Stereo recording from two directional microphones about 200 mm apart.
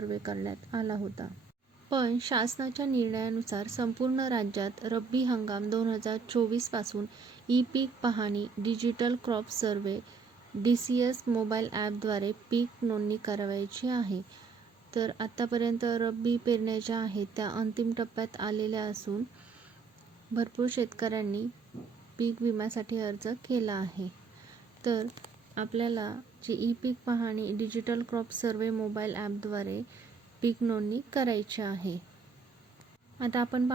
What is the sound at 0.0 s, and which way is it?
Speech, 20° right (ahead or behind).